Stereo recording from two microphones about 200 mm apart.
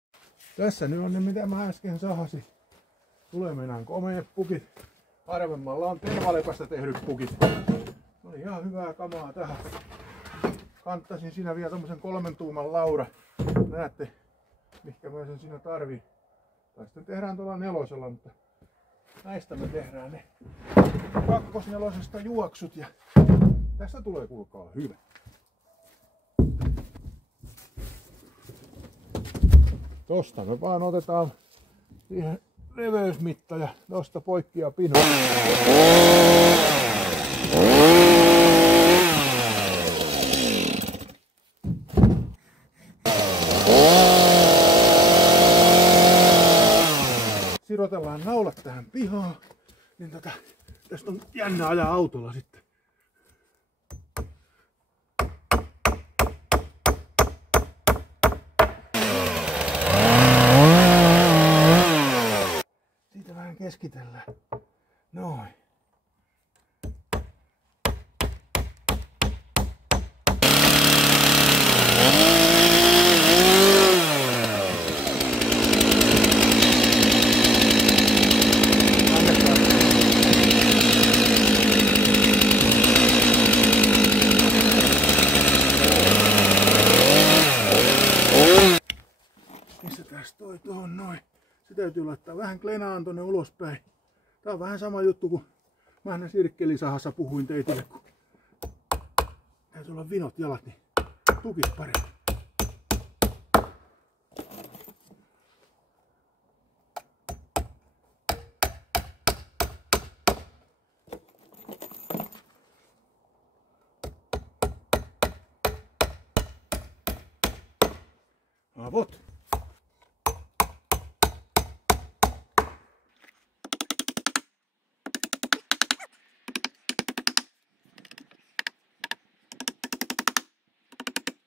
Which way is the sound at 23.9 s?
5° left (ahead or behind).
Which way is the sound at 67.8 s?
5° right (ahead or behind).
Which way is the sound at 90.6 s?
15° left (ahead or behind).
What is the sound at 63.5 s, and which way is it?
Speech, 20° left (ahead or behind).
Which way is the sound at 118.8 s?
30° left (ahead or behind).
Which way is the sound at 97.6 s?
30° left (ahead or behind).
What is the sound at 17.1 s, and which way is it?
Speech, 5° left (ahead or behind).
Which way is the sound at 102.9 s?
5° left (ahead or behind).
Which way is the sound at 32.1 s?
Centre (ahead or behind).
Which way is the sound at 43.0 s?
20° right (ahead or behind).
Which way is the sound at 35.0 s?
5° right (ahead or behind).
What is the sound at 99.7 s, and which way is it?
Chopping, 15° left (ahead or behind).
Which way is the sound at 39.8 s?
25° right (ahead or behind).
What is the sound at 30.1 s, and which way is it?
Speech, 35° right (ahead or behind).